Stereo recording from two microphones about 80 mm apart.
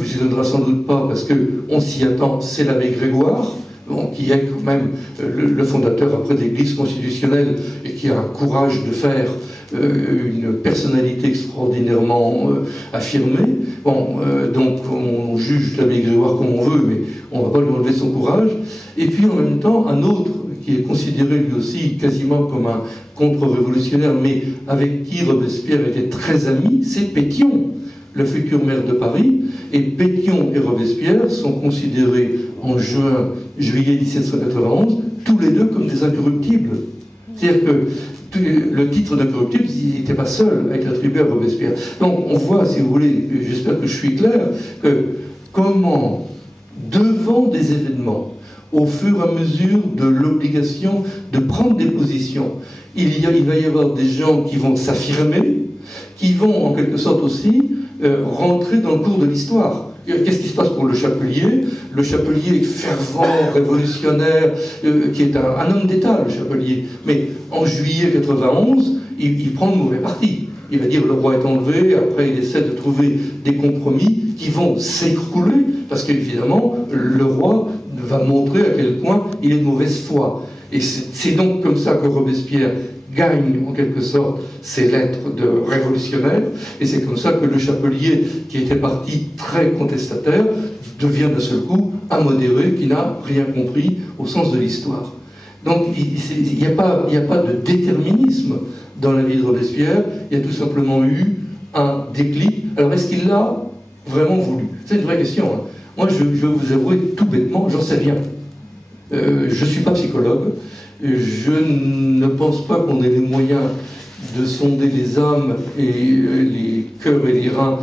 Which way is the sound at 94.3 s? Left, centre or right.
Centre.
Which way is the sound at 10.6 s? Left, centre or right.
Centre.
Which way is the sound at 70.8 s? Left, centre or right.
Centre.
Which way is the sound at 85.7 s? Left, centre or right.
Centre.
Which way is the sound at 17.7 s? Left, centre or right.
Centre.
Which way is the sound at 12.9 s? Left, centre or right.
Centre.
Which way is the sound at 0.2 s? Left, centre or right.
Centre.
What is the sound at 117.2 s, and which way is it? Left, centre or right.
A man's voice, centre.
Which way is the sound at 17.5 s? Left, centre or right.
Centre.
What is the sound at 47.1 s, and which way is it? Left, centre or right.
A man's voice, centre.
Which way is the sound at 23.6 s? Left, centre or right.
Centre.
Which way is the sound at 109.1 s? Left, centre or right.
Centre.